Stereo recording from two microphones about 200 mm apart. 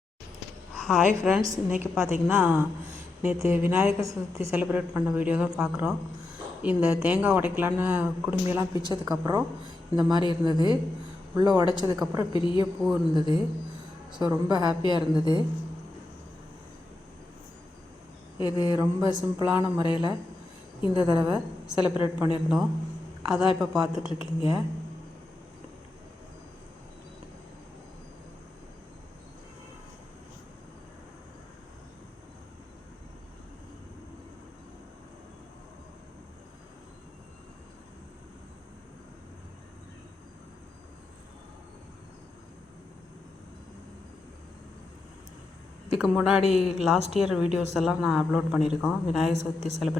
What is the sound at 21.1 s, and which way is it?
A woman's voice, 5° right (ahead or behind).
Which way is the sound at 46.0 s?
5° right (ahead or behind).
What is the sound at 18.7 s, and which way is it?
A woman's voice, 15° right (ahead or behind).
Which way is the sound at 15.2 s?
20° left (ahead or behind).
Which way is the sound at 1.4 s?
15° right (ahead or behind).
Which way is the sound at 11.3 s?
20° right (ahead or behind).